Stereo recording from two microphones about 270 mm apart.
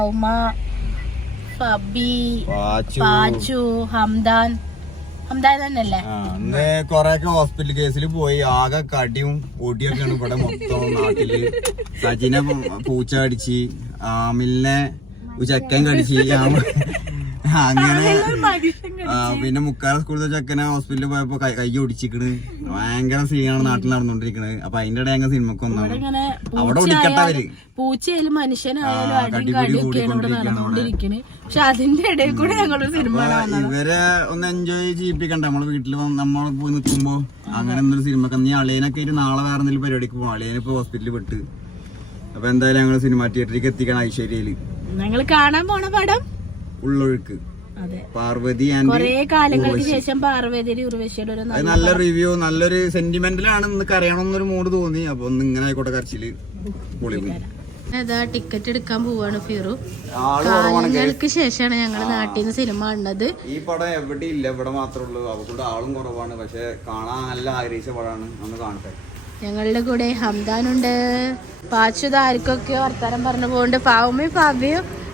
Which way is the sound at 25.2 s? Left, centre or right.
Centre.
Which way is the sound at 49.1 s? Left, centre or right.
Centre.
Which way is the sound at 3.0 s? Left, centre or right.
Centre.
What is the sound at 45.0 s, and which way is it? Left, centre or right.
A woman's voice, centre.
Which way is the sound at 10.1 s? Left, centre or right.
Centre.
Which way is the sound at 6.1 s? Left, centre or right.
Left.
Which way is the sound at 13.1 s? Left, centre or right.
Centre.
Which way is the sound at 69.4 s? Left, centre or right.
Centre.